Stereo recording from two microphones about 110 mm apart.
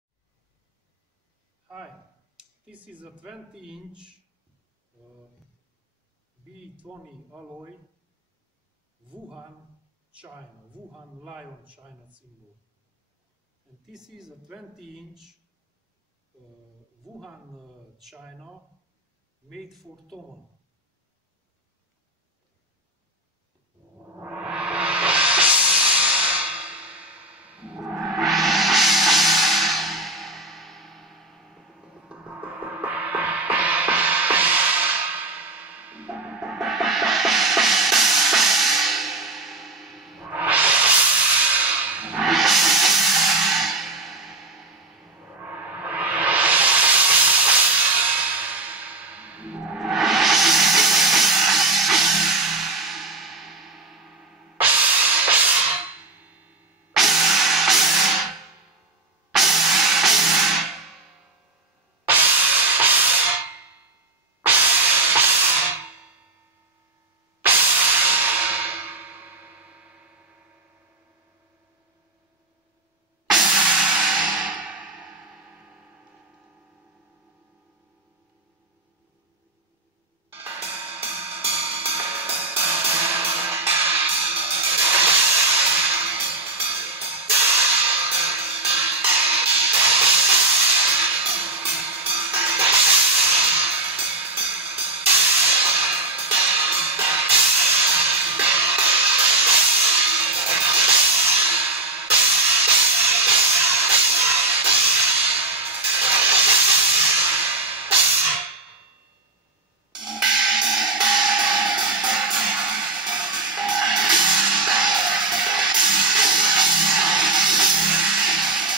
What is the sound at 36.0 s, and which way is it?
Music, 5° right (ahead or behind).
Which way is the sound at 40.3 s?
15° right (ahead or behind).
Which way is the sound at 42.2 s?
Centre (ahead or behind).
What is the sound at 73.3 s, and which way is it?
Music, 10° right (ahead or behind).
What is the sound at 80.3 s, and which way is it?
Music, 20° right (ahead or behind).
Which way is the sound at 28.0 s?
Centre (ahead or behind).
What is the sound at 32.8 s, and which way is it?
Music, 15° right (ahead or behind).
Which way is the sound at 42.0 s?
15° right (ahead or behind).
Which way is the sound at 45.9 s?
15° right (ahead or behind).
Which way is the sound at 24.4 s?
10° right (ahead or behind).